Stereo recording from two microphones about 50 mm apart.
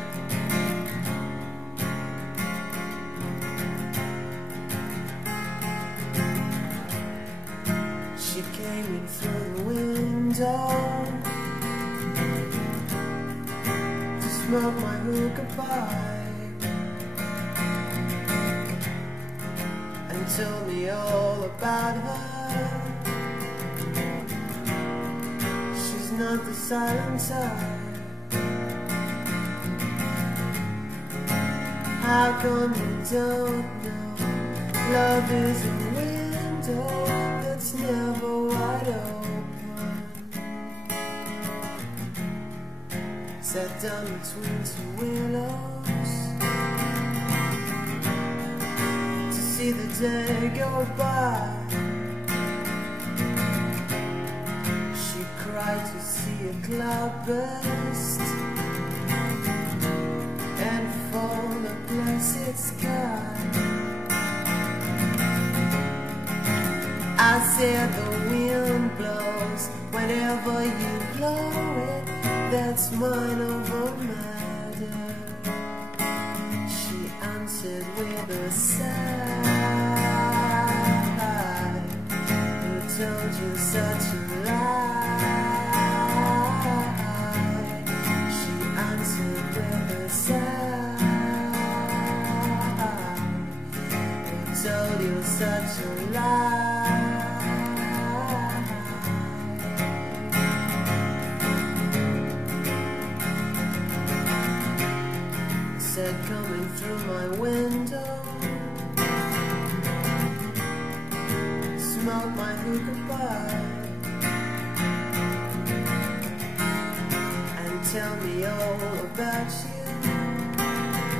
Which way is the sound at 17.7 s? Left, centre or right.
Centre.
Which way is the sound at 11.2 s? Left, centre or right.
Left.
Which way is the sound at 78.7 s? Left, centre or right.
Centre.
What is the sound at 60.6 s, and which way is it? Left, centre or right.
Music, centre.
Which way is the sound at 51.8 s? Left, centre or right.
Centre.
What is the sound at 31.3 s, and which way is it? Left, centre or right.
Music, left.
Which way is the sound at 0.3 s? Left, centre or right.
Left.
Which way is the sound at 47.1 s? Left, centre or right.
Left.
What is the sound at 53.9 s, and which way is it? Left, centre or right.
Music, left.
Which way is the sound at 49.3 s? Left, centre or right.
Centre.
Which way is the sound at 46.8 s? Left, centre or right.
Centre.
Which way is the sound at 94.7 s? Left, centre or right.
Centre.